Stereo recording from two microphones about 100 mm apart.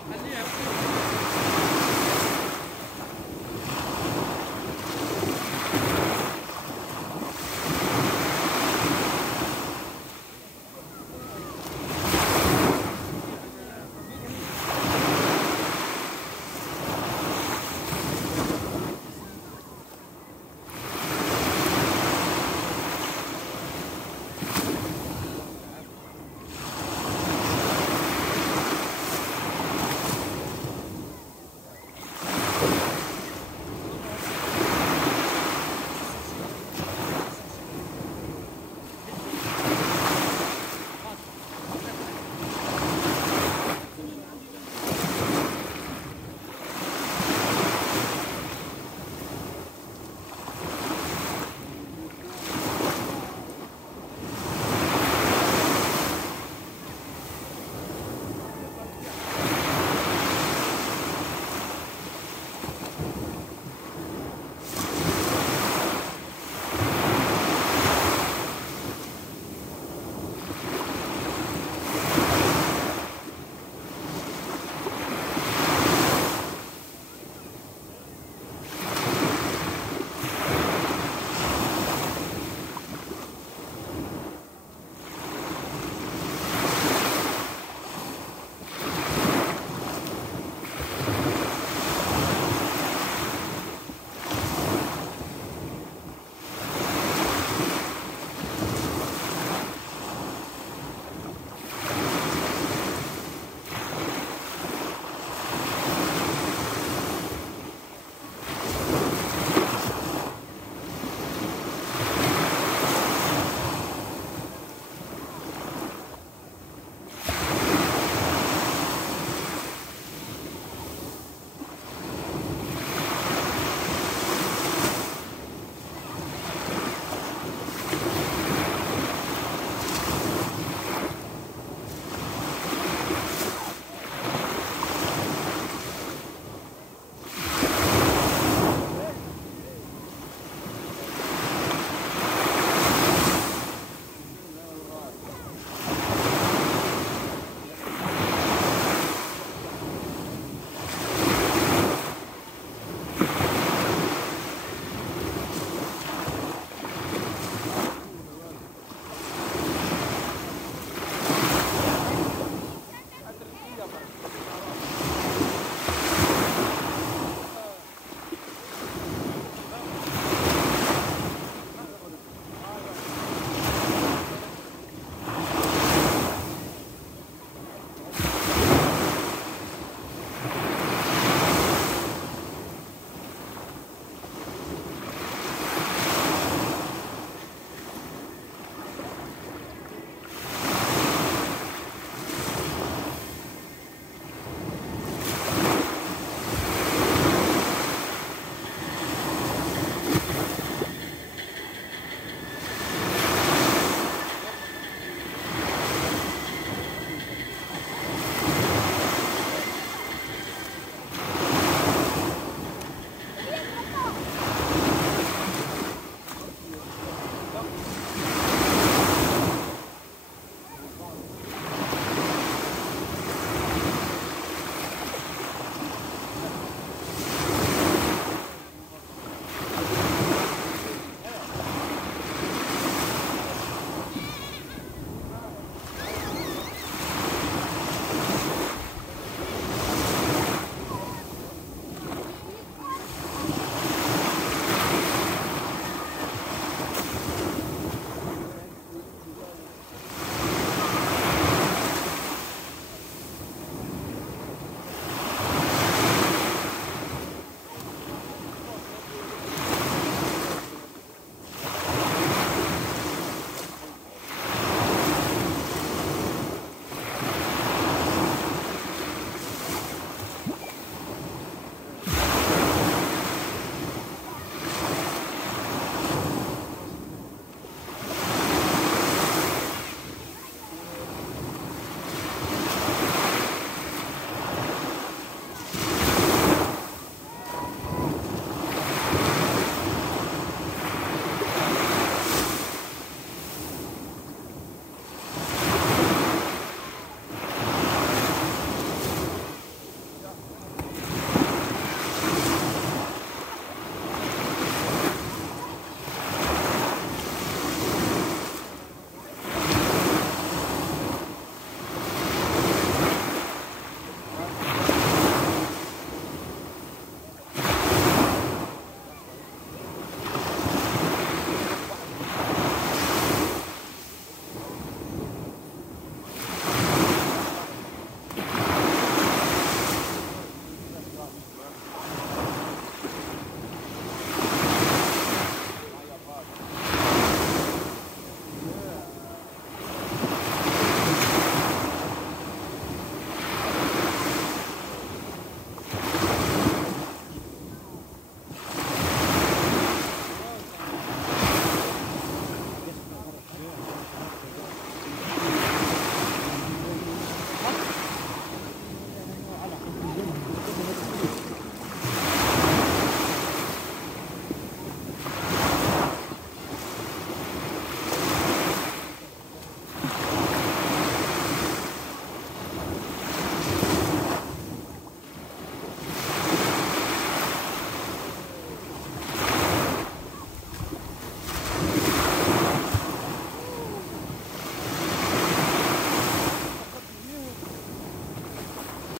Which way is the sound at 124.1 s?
Centre (ahead or behind).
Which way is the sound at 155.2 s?
15° left (ahead or behind).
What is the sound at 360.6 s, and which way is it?
Waves, 30° left (ahead or behind).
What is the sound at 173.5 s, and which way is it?
Waves, 15° right (ahead or behind).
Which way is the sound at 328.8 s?
10° right (ahead or behind).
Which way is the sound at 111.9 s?
10° right (ahead or behind).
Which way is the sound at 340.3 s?
15° left (ahead or behind).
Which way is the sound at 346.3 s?
5° left (ahead or behind).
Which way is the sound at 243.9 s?
5° left (ahead or behind).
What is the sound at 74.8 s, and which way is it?
Waves, 15° right (ahead or behind).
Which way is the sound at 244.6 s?
5° right (ahead or behind).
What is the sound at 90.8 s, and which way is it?
Ocean, 10° right (ahead or behind).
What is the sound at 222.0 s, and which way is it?
Waves, 15° left (ahead or behind).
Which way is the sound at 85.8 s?
15° left (ahead or behind).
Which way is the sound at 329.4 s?
5° left (ahead or behind).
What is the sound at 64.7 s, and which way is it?
Waves, 5° right (ahead or behind).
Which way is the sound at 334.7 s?
5° right (ahead or behind).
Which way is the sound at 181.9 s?
20° left (ahead or behind).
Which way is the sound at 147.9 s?
10° right (ahead or behind).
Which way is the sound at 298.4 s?
15° left (ahead or behind).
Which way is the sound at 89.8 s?
20° left (ahead or behind).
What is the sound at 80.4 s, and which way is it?
Waves, 10° right (ahead or behind).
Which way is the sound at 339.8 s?
25° left (ahead or behind).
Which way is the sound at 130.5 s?
15° right (ahead or behind).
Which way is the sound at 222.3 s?
Centre (ahead or behind).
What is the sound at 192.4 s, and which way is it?
Waves, 25° left (ahead or behind).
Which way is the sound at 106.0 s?
10° right (ahead or behind).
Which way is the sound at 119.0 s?
Centre (ahead or behind).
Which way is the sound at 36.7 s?
15° right (ahead or behind).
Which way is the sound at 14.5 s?
15° right (ahead or behind).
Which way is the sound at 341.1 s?
10° right (ahead or behind).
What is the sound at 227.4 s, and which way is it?
Waves, 5° left (ahead or behind).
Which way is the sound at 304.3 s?
Centre (ahead or behind).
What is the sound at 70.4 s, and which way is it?
Boat, 10° right (ahead or behind).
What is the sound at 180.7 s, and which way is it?
Waves, 5° right (ahead or behind).